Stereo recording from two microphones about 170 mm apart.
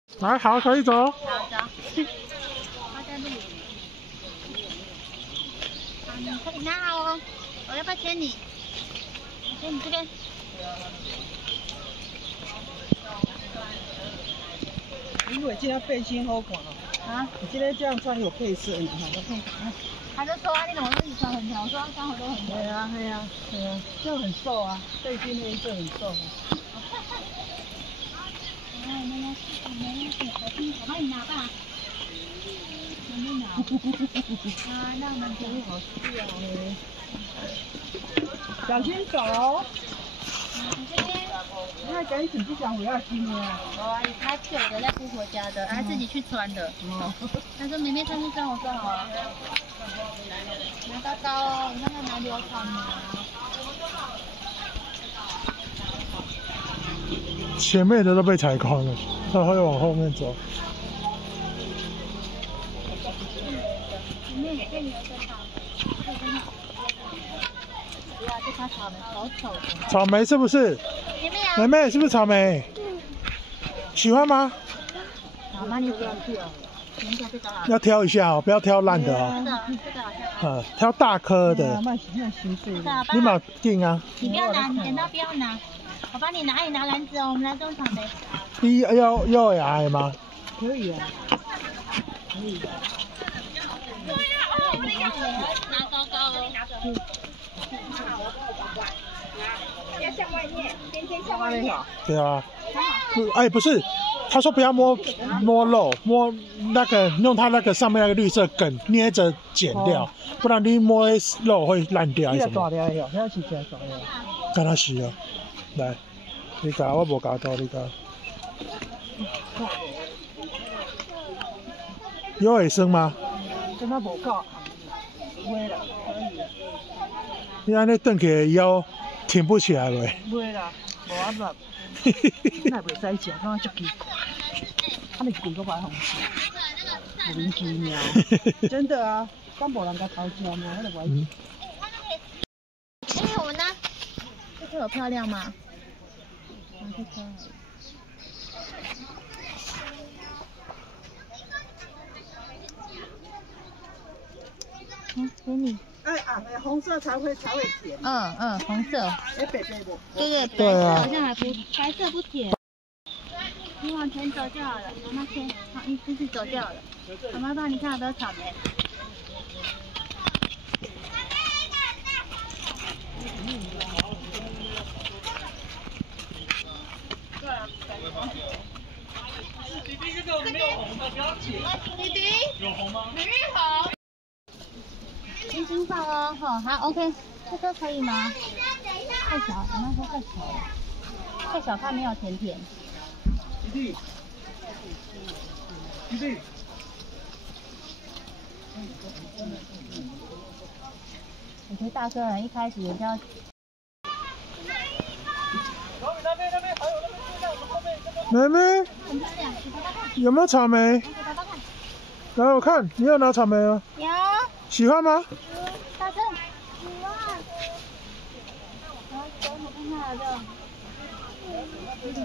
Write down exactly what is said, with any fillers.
来，好，可以走。走走。他在录影。好，你可以拿好哦。我要不要牵你？我牵你这边。因为今天背心好看哦。啊？你今天这样穿有配色，你看都配。他就说啊，你怎么都一直穿很长？我说刚好都很长。对啊，对啊，对啊，就很瘦啊，背心黑色很瘦啊。哎，那那那我听，我帮你拿吧。能不拿？啊，那我们真好笑哎。小心走。这边。那赶紧不想回要新的啊。哦，他旧的在姑婆家的，他自己去穿的。哦。他说妹妹穿不穿？我说好啊。拿高高哦，你看看哪里有草莓啊？前面的都被采光了，他会往后面走。前面也可以留着草莓，不要这颗草莓好丑的。草莓是不是？妹妹是不是草莓？喜欢吗？好，那你不要去哦。要挑一下哦，不要挑烂的哦。嗯，挑大颗的。你马定啊。你不要拿，你剪刀不要拿，我帮你拿，你拿篮子哦，我们来种草莓。一要要有矮吗？可以啊，可以。对呀，哦，我的样子拿高高哦。要向外面，边边向外面。对啊。不，哎，不是。他说不要摸摸肉，摸那个用他那个上面那个绿色梗捏着剪掉，哦、不然你摸肉会烂掉。什么？跟他洗了，来，你搞我无搞到你搞。有卫生吗？跟他无够，会了，可以了。你安尼转起腰挺不起来了。会啦，无法办。那袂使食，那足奇怪。他们贵个白红薯，莫名其妙。真的啊，敢无人家偷吃吗？那个白。嗯。哎，我们呢？这颗有漂亮吗？啊，这颗。嗯，给你。哎啊，红色才会才会甜。嗯嗯，红色。哎，白白不？对对，白色好像还不，白色不甜。你往前走就好了，妈妈先，好，你继续走就好了。妈妈帮你看有没有草莓。对啊。弟弟这个没有红的，不要紧。弟弟。有红吗？李玉红。轻轻放哦，好，好 ，OK， 这颗可以吗？太小，妈妈说太小了，太小怕没有甜甜。弟弟，弟弟，我觉得大哥人一开始也叫。老米那边那边还有那边就在我们后面这个。妹妹，有没有草莓？来，我看你有拿草莓吗？有。喜欢吗？大哥，喜欢。来，走，我看看这。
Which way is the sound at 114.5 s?
35° left (ahead or behind).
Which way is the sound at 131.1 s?
15° left (ahead or behind).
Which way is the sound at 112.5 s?
5° right (ahead or behind).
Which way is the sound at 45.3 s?
Centre (ahead or behind).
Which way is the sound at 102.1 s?
15° left (ahead or behind).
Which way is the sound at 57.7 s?
20° left (ahead or behind).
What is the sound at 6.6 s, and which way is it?
Speech, 10° right (ahead or behind).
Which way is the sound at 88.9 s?
Centre (ahead or behind).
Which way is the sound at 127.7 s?
15° left (ahead or behind).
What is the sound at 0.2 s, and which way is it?
Speech, 5° left (ahead or behind).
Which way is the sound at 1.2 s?
Centre (ahead or behind).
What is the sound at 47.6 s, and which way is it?
Speech, 20° left (ahead or behind).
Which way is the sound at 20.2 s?
5° left (ahead or behind).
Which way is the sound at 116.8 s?
15° left (ahead or behind).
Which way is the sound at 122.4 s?
15° left (ahead or behind).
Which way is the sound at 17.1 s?
Centre (ahead or behind).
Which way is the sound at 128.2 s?
20° left (ahead or behind).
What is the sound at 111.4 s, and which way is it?
A man's voice, 25° left (ahead or behind).